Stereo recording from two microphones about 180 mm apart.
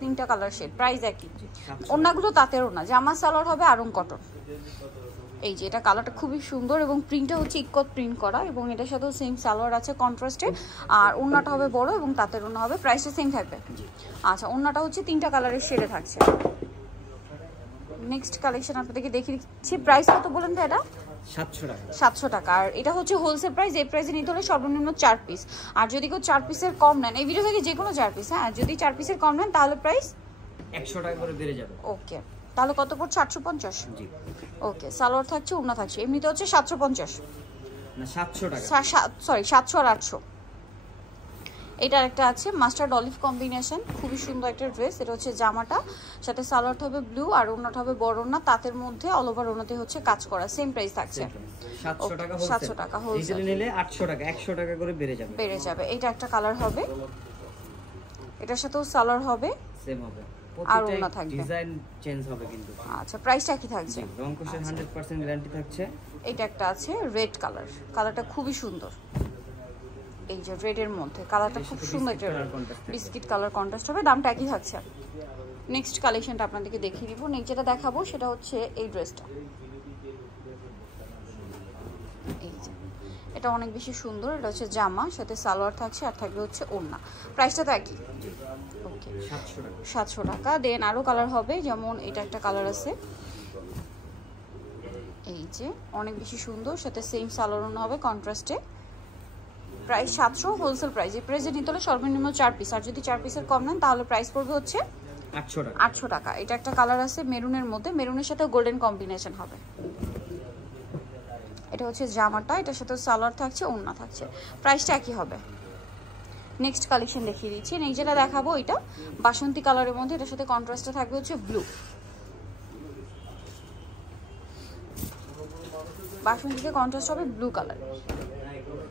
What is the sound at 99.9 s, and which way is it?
A woman's voice, 15° left (ahead or behind).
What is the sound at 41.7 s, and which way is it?
A woman's voice, 20° left (ahead or behind).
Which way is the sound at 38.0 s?
Centre (ahead or behind).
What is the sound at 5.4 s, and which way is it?
A woman's voice, 20° left (ahead or behind).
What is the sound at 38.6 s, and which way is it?
A woman's voice, 20° left (ahead or behind).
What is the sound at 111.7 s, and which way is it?
A woman's voice, 15° left (ahead or behind).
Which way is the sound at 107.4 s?
15° left (ahead or behind).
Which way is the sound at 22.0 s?
20° left (ahead or behind).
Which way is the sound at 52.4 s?
20° left (ahead or behind).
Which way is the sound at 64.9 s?
5° left (ahead or behind).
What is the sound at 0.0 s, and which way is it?
A woman's voice, 20° left (ahead or behind).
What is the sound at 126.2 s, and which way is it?
A woman's voice, 15° left (ahead or behind).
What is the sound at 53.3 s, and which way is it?
Speech, centre (ahead or behind).